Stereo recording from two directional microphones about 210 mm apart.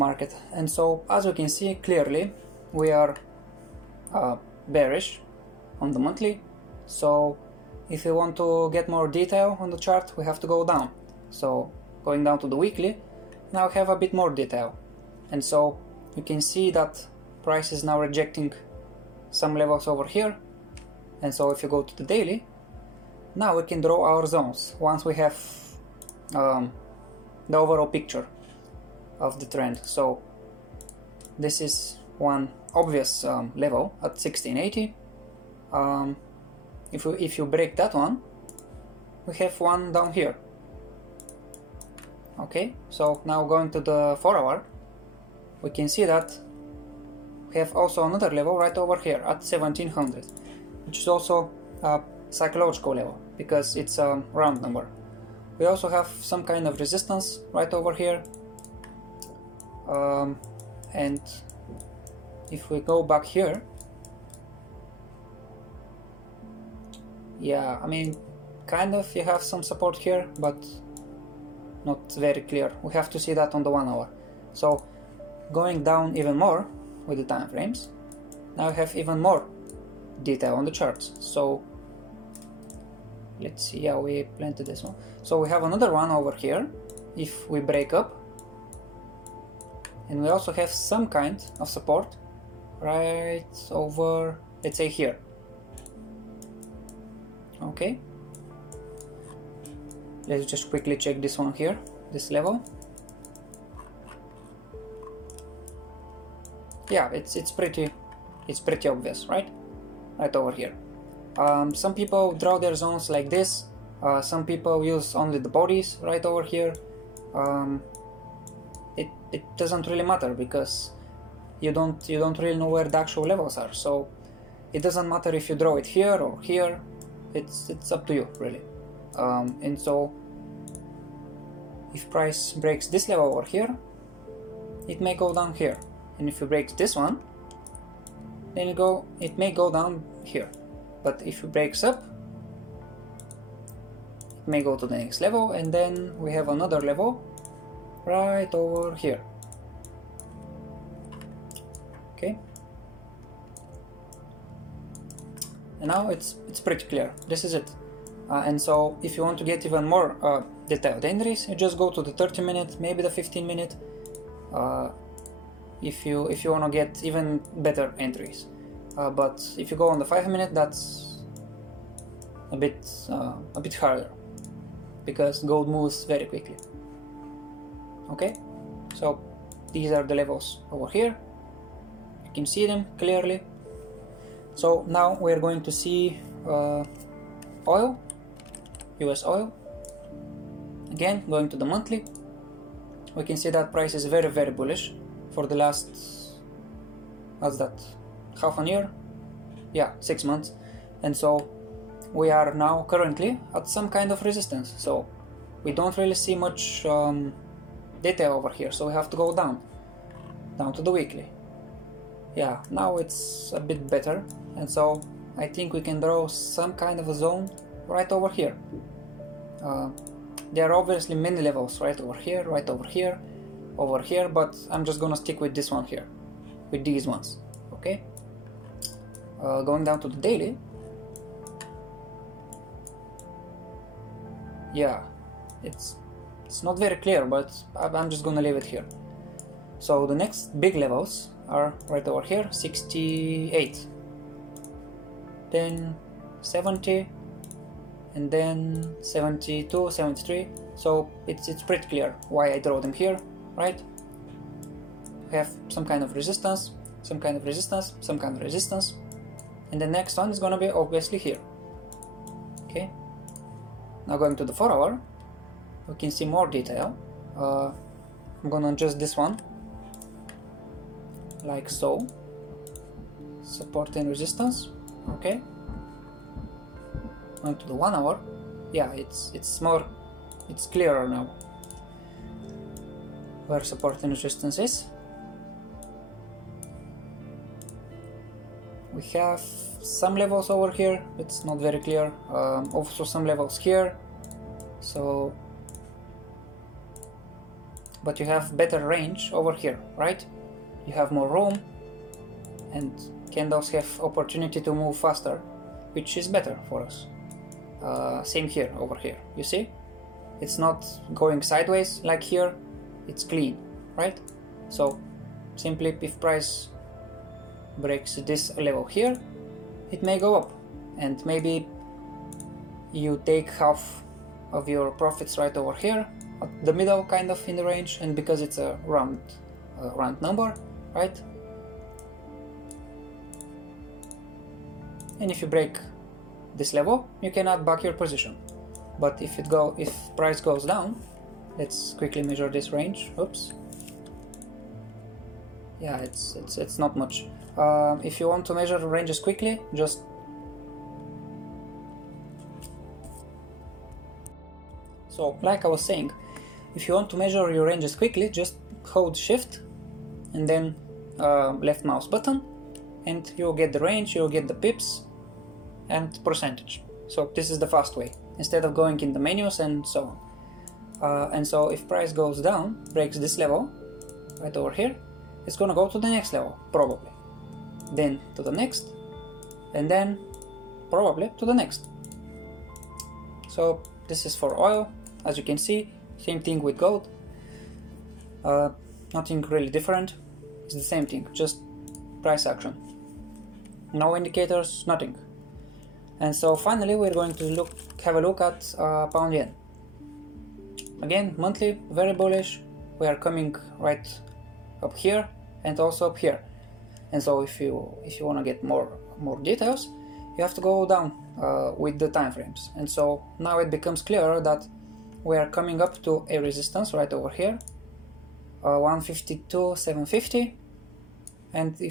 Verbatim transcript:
market. And so as we can see clearly, we are uh, bearish on the monthly. So if we want to get more detail on the chart, we have to go down. So going down to the weekly, now we have a bit more detail. And so you can see that price is now rejecting some levels over here. And so if you go to the daily, now we can draw our zones once we have um, the overall picture of the trend. So this is one obvious um, level at sixteen eighty. Um, if, we, if you break that one, we have one down here. Okay, so now going to the four hour, we can see that we have also another level right over here at seventeen hundred, which is also a psychological level because it's a round number. We also have some kind of resistance right over here, um, and if we go back here, yeah, I mean, kind of you have some support here, but not very clear. We have to see that on the one hour. So going down even more with the time frames, now we have even more detail on the charts. So let's see, yeah, we planted this one. So we have another one over here if we break up, and we also have some kind of support right over, let's say here. Okay, let's just quickly check this one here, this level. Yeah, it's it's pretty it's pretty obvious, right? Right over here. Um, some people draw their zones like this. Uh, some people use only the bodies right over here. Um, it it doesn't really matter because you don't you don't really know where the actual levels are. So it doesn't matter if you draw it here or here. It's it's up to you really. Um, and so if price breaks this level over here, it may go down here. And if you break this one, then you go, it may go down here. But if it breaks up, it may go to the next level, and then we have another level right over here. Okay. And now it's it's pretty clear. This is it. Uh, and so if you want to get even more uh, detailed entries, you just go to the thirty minute, maybe the fifteen minute. Uh, if you if you want to get even better entries. Uh, but if you go on the five minute, that's a bit uh, a bit harder because gold moves very quickly. Okay, so these are the levels over here. You can see them clearly. So now we are going to see uh, oil, U S oil. Again, going to the monthly, we can see that price is very very bullish for the last, what's that, half a year? Yeah, six months. And so we are now currently at some kind of resistance. So we don't really see much um, detail over here. So we have to go down, down to the weekly. Yeah, now it's a bit better, and so I think we can draw some kind of a zone right over here. Uh, there are obviously many levels right over here, right over here, over here, but I'm just gonna stick with this one here, with these ones, okay? Uh, going down to the daily. Yeah, it's, it's not very clear, but I'm just gonna leave it here. So the next big levels are right over here, sixty-eight, then seventy, and then seventy-two, seventy-three. So it's, it's pretty clear why I draw them here, right? We have some kind of resistance, some kind of resistance, some kind of resistance, and the next one is gonna be obviously here. Okay. Now going to the four hour, we can see more detail. Uh, I'm gonna adjust this one, like so. Support and resistance, okay. Going to the one hour, yeah, it's it's more, it's clearer now where support and resistance is. We have some levels over here, it's not very clear. Um, also some levels here, so, but you have better range over here, right? You have more room, and candles have opportunity to move faster, which is better for us. Uh, same here, over here, you see? It's not going sideways like here, it's clean, right? So simply if price breaks this level here, it may go up, and maybe you take half of your profits right over here, at the middle kind of in the range, and because it's a round, a round number, right? And if you break this level, you can add back your position. But if it go, if price goes down, let's quickly measure this range. Oops. Yeah, it's it's it's not much. Uh, if you want to measure ranges quickly, just so like I was saying, if you want to measure your ranges quickly, just hold Shift and then uh, left mouse button, and you'll get the range, you'll get the pips and percentage. So this is the fast way, instead of going in the menus and so on. Uh, and so if price goes down, breaks this level right over here, it's gonna go to the next level, probably, then to the next, and then probably to the next. So this is for oil, as you can see, same thing with gold. Uh, nothing really different, it's the same thing, just price action. No indicators, nothing. And so finally we're going to look, have a look at uh, pound yen. Again, monthly, very bullish. We are coming right up here and also up here. And so if you if you want to get more more details, you have to go down uh, with the time frames. And so now it becomes clearer that we are coming up to a resistance right over here, uh, one fifty-two seven fifty. And if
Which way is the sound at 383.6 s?
20° right (ahead or behind).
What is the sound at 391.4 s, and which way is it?
Speech, 25° right (ahead or behind).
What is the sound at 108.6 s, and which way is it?
Speech, 20° right (ahead or behind).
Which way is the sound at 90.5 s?
20° right (ahead or behind).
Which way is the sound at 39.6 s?
25° right (ahead or behind).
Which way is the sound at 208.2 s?
20° right (ahead or behind).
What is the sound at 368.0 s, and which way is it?
Speech, 25° right (ahead or behind).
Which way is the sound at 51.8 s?
20° right (ahead or behind).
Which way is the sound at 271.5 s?
20° right (ahead or behind).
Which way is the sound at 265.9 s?
20° right (ahead or behind).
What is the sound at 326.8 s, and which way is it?
Speech, 20° right (ahead or behind).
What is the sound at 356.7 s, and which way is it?
Speech, 20° right (ahead or behind).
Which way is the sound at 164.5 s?
20° right (ahead or behind).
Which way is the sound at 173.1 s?
20° right (ahead or behind).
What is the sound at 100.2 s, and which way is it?
Speech, 20° right (ahead or behind).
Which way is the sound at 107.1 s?
75° right (ahead or behind).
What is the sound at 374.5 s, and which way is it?
Speech, 20° right (ahead or behind).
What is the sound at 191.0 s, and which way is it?
Speech, 20° right (ahead or behind).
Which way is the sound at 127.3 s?
75° right (ahead or behind).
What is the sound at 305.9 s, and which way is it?
Speech, 80° right.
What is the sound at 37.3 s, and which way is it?
Speech, 20° right (ahead or behind).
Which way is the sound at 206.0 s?
80° right.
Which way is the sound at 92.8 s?
20° right (ahead or behind).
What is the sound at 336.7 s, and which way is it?
Speech, 20° right (ahead or behind).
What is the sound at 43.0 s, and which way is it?
Speech, 20° right (ahead or behind).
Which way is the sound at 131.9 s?
20° right (ahead or behind).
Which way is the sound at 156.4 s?
20° right (ahead or behind).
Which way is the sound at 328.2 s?
20° right (ahead or behind).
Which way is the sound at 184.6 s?
20° right (ahead or behind).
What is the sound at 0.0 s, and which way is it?
Speech, 20° right (ahead or behind).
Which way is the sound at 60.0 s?
20° right (ahead or behind).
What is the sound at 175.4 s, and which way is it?
Speech, 15° right (ahead or behind).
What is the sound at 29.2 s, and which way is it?
Speech, 20° right (ahead or behind).